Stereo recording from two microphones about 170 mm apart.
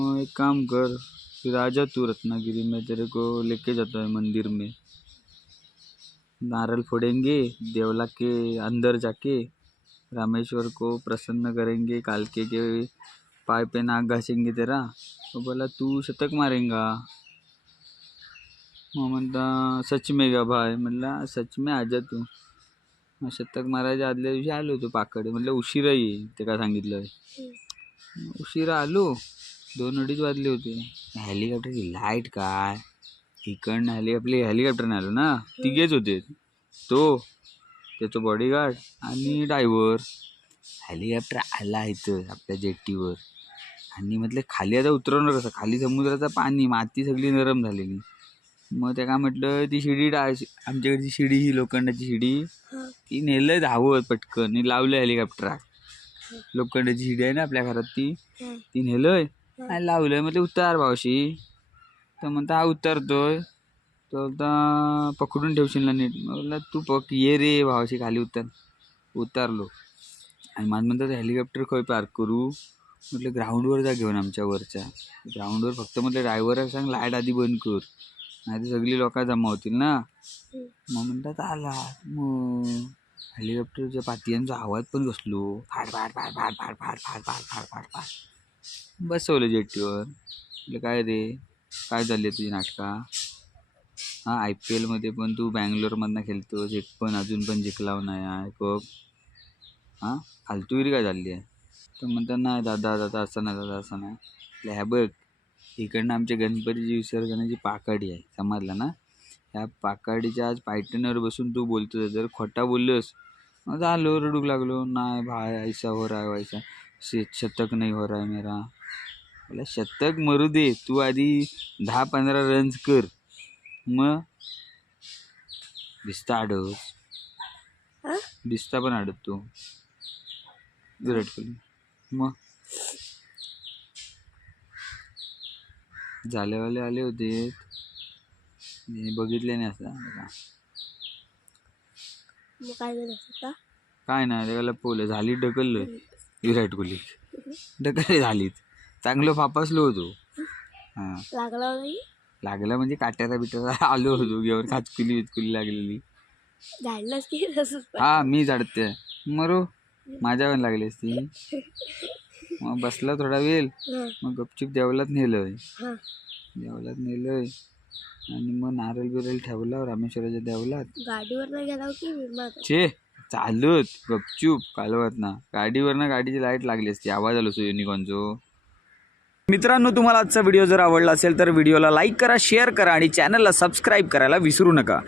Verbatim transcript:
एक काम कर, फिर आ जा तू रत्नागिरी में, तेरे को लेके जाता है मंदिर में। नारियल फोड़ेंगे देवला के अंदर जाके, रामेश्वर को प्रसन्न करेंगे, कालके के पाय पे नाक घासेंगे तेरा। तो बोला तू शतक मारेंगा। मग म्हणता सच में का भाई? म्हणला सच में आ जा तू। मग शतक मारायच्या आदल्या दिवशी आलो होतो पाकडे, म्हटलं उशिरा ये, ते काय सांगितलं। उशिरा आलो, दोन अडीच वाजले होते। हेलिकॉप्टरची लाईट काय इकडनं हेली आपली हेलिकॉप्टरने आलो ना, तिघेच होते, तो त्याचा बॉडीगार्ड आणि ड्रायव्हर। हेलिकॉप्टर आला इथं आपल्या जेट्टीवर आणि म्हटलं खाली आता उतरवणार कसं, खाली समुद्राचं पाणी, माती सगळी नरम झालेली। मग त्या काय म्हटलं ती शिडी डा आमच्याकडची शिडी, ही लोखंडाची शिडी, ती नेलं धावत पटकन लावलं हेलिकॉप्टरात। लोखंडाची शिडी आहे ना आपल्या घरात, ती ती नेलंय आणि लावलंय। मग ते उतार भावशी, तर म्हणता हा उतरतोय, तर आता पकडून ठेवशील ना नीट। म्हटलं तू पक ये रे भावशी खाली उतर। उतारलो आणि माझं म्हणतात हेलिकॉप्टर खंय पार्क करू? म्हटलं ग्राउंडवर जा घेऊन, आमच्या वरच्या ग्राउंडवर। फक्त म्हटलं ड्रायव्हर सांग लाईट आधी बंद कर, नाही तर सगळी लोक जमा होतील ना। मग म्हणतात आला। मग हेलिकॉप्टरच्या पातियांचा आवाज पण बसलो, फाड फाड फाड फाड फाड फाड फाड फाड फाड फाड फाड बसवलं जेट्टीवर। म्हटलं काय रे काय झाली तुझी नाटका? हां आय पी एलमध्ये पण तू बँगलोरमधनं खेळतोस, एक पण अजून पण जिंकलाव नाही आहे कप। हां फालतूगिरी काय झाली आहे? तर म्हणतात नाही दादा दादा असं नाही, दादा असं नाही। म्हटलं ह्या बघ, इकडनं आमच्या गणपतीची विसर्जनाची पाकाडी आहे, समजलं ना? ह्या पाकाडीच्या आज पायटनवर बसून तू बोलतो, जर खोटा बोललोस मग झालो, रडूक लागलो। नाही भाई ऐसा हो रहा है वैसा, शतक नाही हो रहा है मेरा। बोला शतक मरू दे, तू आधी दहा पंधरा रन्स कर, मग दिसता आडस, दिसता पण आडत तू विराट कोहली। मग झालेवाले आले होते, बघितले नाही असं काय नाही, त्याला लपवलं, झाली ढकललं विराट कोहली, ढकलले झालीत, चांगलं फापासलो होतो। हां लागला नाही, लागला म्हणजे काट्याचा बिट्याचा आलो होतो, घेऊन खाचकुली बिचकुली लागलेली। हा मी झाडते मरो, माझ्यावर लागली असती। मग बसला थोडा वेळ, मग गपचूप देवलात नेलंय, देवलात नेलंय आणि मग नारळ बिरळ ठेवला रामेश्वराच्या देवलात। गाडीवर गेला की छे चालत गपचूप कालवत ना, गाडीवर ना गाडीची लाईट लागली असती, आवाज आलो सो युनिकॉर्नचो। मित्रांनो तुम्हाला आजचा व्हिडिओ जर आवडला असेल तर व्हिडिओला लाईक करा, शेअर करा आणि चॅनलला सबस्क्राईब करायला विसरू नका।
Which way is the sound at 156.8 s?
10° right (ahead or behind).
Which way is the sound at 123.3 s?
15° right (ahead or behind).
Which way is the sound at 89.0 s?
5° left (ahead or behind).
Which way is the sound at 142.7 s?
10° right (ahead or behind).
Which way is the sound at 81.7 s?
20° left (ahead or behind).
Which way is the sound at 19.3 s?
Centre (ahead or behind).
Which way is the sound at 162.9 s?
10° left (ahead or behind).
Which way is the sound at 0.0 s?
5° left (ahead or behind).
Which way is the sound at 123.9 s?
5° left (ahead or behind).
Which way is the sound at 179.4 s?
15° left (ahead or behind).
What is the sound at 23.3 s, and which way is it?
Speech, centre (ahead or behind).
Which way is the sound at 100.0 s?
15° left (ahead or behind).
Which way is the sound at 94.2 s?
5° left (ahead or behind).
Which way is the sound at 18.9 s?
10° left (ahead or behind).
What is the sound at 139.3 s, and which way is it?
Speech, 5° left (ahead or behind).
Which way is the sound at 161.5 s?
15° right (ahead or behind).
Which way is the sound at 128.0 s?
5° left (ahead or behind).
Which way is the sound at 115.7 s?
5° left (ahead or behind).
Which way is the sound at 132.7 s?
10° right (ahead or behind).